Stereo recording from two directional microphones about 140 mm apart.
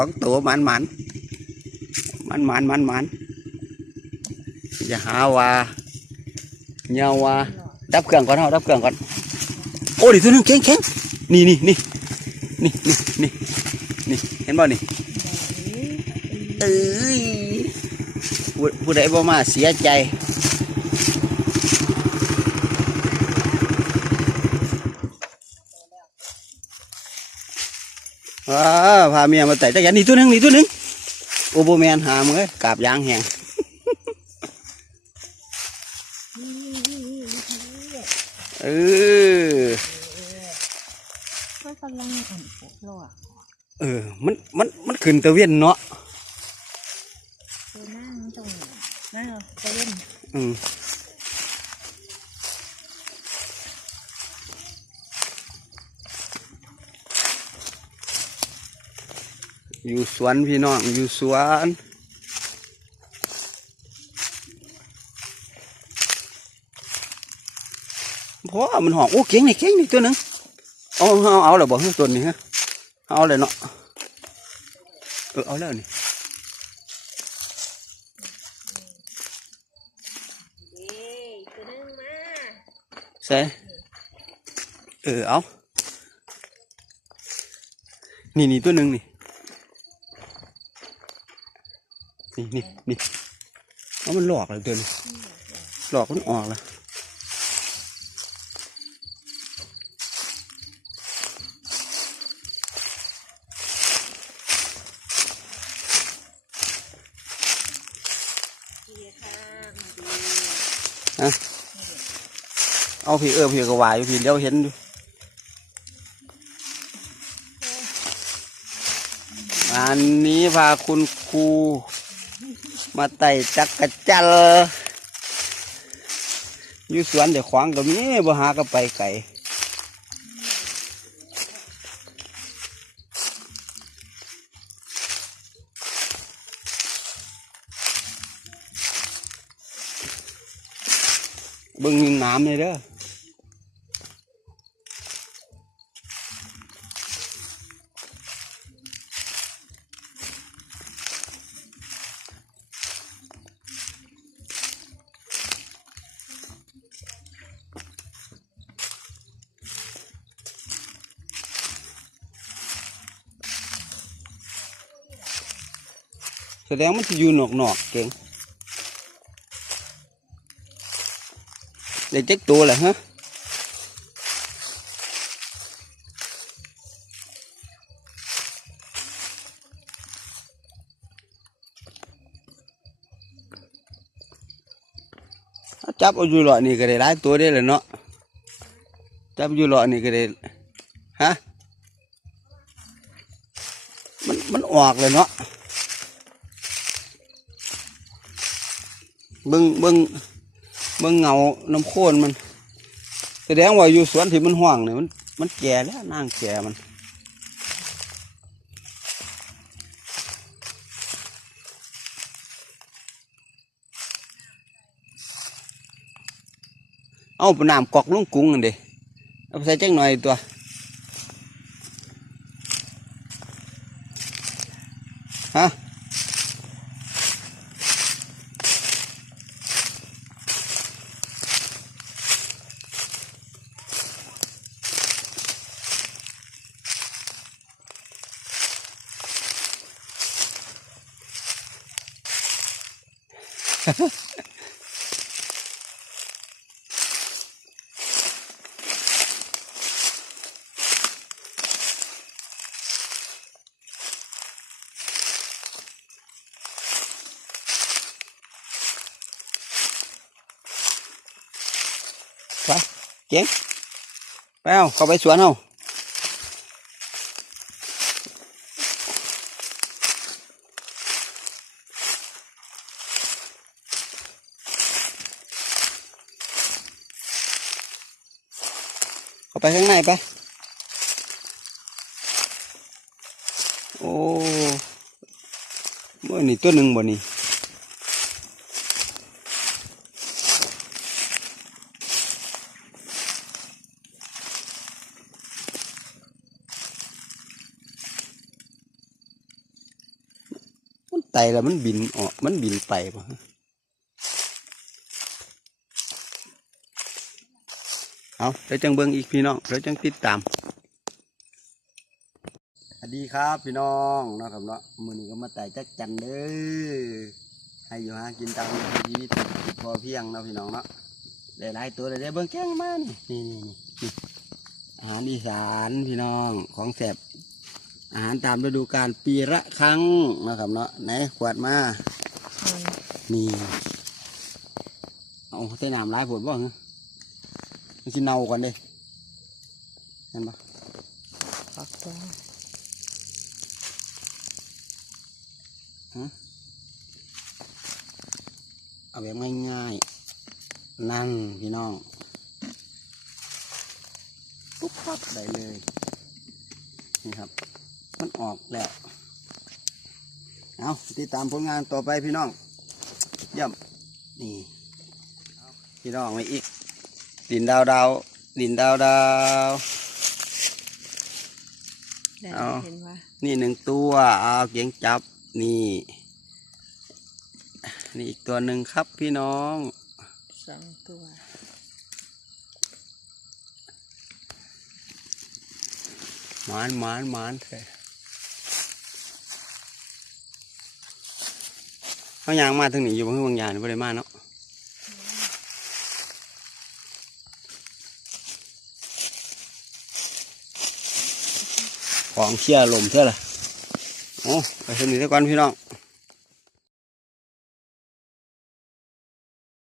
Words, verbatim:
สองตัวมันมันมันมันมันมันจะหาว่าเงาว่าดับเครื่องก่อนเอาดับเครื่องก่อนโอ้ดิตัวนึงแข็งแข็งนี่นี่นี่นี่นี่นี่นี่เห็นบ่นี่เอ้ยผู้ใดบ่มาเสียใจว้าพาเมียมาแต่จักรยานนี่ตัวนึงนี่ตัวนึงโอโบแมนหามึงเลยกาบยางแห้งเออเออมันมันมันขึ้นตะเวียนเนาะนั่งตรงนั่งตะเวียนอืมอยู่สวนพี่น้องอยู่สวนเพราะมันหอกโอ้เก่งนี่เก่งนี่ตัวนึงเอาเอาเอาเลยบอกให้ตัวนี้ฮะเอาเลยเนาะเออเอาแล้วนี่ใช่เออเอานี่นี่ตัวนึงนี่นี่นี่นี่เอามันหลอกเลยตัวนี้หลอกมันออกเลยเอาพี่เออพี่ก็วายพี่เดี๋ยวเห็นดูอันนี้พาคุณครูมาไต่จักรจันทร์อยู่สวนเดี๋ยวขวางกับนี้บ่หาก็ไปไก่บึงน้ำเลยเด้อแสดงมันจะอยู่หนอกหนอกเก่งได้เจ็กตัวแหละฮะจับเอาอยู่หล่อนี่ก็ได้หลายตัวได้เลยเนาะจับอยู่หล่อนี่ก็ได้ฮะมันมันออกเลยเนาะเบิ้งเบิ้งเบิ้งเงาน้ำโค่นมันแสดงว่าอยู่สวนที่มันห่วงเนี่ยมันมันแก่แล้วนางแก่มัน เอาปน้ำกอกลุงกุ้งกันดิเอาใส่แจ้งหน่อยตัวฮะไปเก่งไปเอาเข้าไปสวนเอาเข้าไปข้างในไปโอ้บ่นี่ตัวหนึ่งบ่นี่ไตแล้วมันบินออกมันบินไปป่ะเอาเดี๋ยวจังเบิ้งอีกพี่น้องเดี๋ยวจังติดตามสวัสดีครับพี่น้องนะครับเนาะมื้อนี้ก็มาไต่จักจันเด้อให้อยู่หากินตามชีวิตพอเพียงนะพี่น้องเนาะหลายๆตัวเลยได้เบิ้งแก้งมานี่นี่นี่อาหารอีสานพี่น้องของแซ่บอาหารตามฤดูกาลปีละครั้งนะครับเนาะไหนขวดมานี่เอาเต้นน้ำลายผลบ้างมันจะเน่าก่อนดิเห็นปะปักตัวเอาแบบง่ายๆนั่นพี่น้องปุ๊บปั๊บได้เลยนี่ครับมันออกแล้วเอาติดตามผลงานต่อไปพี่น้องย่ำนี่พี่น้องมาอีกดินดาวดาวดินดาวดาวเอานี่หนึ่งตัวเอาเกียงจับนี่นี่อีกตัวหนึ่งครับพี่น้องสองตัวหมานหมานหมานเลยเขายางมาถึงนี่อยู่บนบางอย่างนี่ไม่ได้มาเนาะของเชี่ยลมเท่าไรโอ้ไปสนิทกันพี่น้อง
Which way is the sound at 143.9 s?
10° left (ahead or behind).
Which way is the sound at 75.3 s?
15° right (ahead or behind).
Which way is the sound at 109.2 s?
60° left (ahead or behind).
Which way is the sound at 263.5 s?
15° left (ahead or behind).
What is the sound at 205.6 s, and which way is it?
Speech, 50° right (ahead or behind).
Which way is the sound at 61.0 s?
30° right (ahead or behind).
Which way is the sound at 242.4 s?
15° left (ahead or behind).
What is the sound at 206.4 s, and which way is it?
Speech, 30° right (ahead or behind).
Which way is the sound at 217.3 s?
20° right (ahead or behind).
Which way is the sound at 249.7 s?
25° left (ahead or behind).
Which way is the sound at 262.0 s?
35° left (ahead or behind).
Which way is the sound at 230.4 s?
10° left (ahead or behind).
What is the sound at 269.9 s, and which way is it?
Crumpling, centre (ahead or behind).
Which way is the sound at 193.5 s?
Centre (ahead or behind).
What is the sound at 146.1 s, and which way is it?
Slosh, 5° left (ahead or behind).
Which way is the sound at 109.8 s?
20° left (ahead or behind).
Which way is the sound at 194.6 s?
35° right (ahead or behind).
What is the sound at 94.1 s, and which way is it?
Speech, 45° right (ahead or behind).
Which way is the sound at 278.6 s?
15° left (ahead or behind).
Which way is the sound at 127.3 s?
35° right (ahead or behind).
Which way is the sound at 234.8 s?
Centre (ahead or behind).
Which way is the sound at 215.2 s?
25° left (ahead or behind).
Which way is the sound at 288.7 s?
20° left (ahead or behind).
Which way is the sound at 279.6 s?
40° right (ahead or behind).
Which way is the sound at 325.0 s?
50° left (ahead or behind).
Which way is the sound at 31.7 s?
40° right (ahead or behind).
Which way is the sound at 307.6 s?
25° left (ahead or behind).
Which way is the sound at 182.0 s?
10° left (ahead or behind).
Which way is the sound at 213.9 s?
Centre (ahead or behind).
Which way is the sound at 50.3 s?
15° right (ahead or behind).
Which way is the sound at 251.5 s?
20° left (ahead or behind).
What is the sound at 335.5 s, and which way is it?
Speech, 30° left (ahead or behind).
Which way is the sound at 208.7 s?
15° left (ahead or behind).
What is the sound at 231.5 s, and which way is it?
Walk, centre (ahead or behind).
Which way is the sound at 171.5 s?
5° left (ahead or behind).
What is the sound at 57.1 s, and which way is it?
Crushing, 10° left (ahead or behind).